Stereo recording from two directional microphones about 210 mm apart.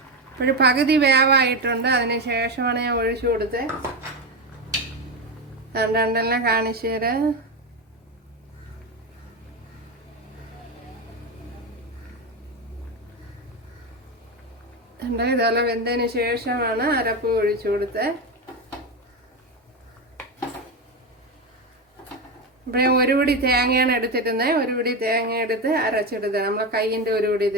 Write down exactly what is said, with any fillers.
ഒരു പകുതി വേവായിട്ടുണ്ട്. അതിന് ശേഷമാണ് ഞാൻ ഒഴിച്ചു കൊടുത്തത്. രണ്ടെണ്ണെല്ലാം കാണിച്ചു തരാം. ഇതുപോലെ വെന്തതിന് ശേഷമാണ് അരപ്പ് ഒഴിച്ചു കൊടുത്തത്. ഇവിടെ ഒരു പിടി തേങ്ങയാണ് എടുത്തിരുന്നത്. ഒരു പിടി തേങ്ങ എടുത്ത് അരച്ചെടുത്തത്. നമ്മളെ കയ്യിൻ്റെ ഒരു പിടി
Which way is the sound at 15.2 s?
50° right (ahead or behind).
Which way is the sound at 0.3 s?
50° right (ahead or behind).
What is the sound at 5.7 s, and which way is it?
A woman's voice, 50° right (ahead or behind).